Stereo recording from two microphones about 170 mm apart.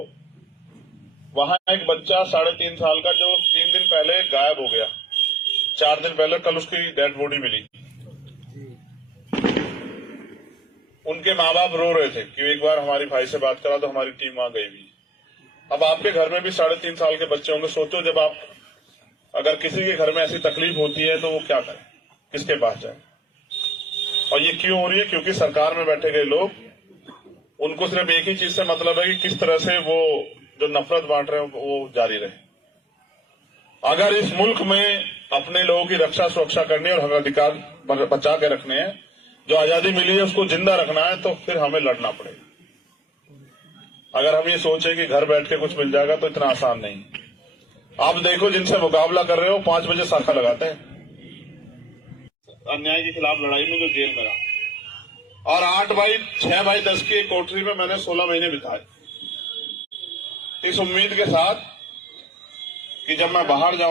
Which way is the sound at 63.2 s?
40° left (ahead or behind).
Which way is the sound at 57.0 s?
35° left (ahead or behind).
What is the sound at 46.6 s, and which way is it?
A man's voice, 25° left (ahead or behind).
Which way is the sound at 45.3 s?
15° left (ahead or behind).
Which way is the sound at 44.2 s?
35° left (ahead or behind).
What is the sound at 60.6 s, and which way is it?
A man's voice, 35° left (ahead or behind).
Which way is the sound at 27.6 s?
10° left (ahead or behind).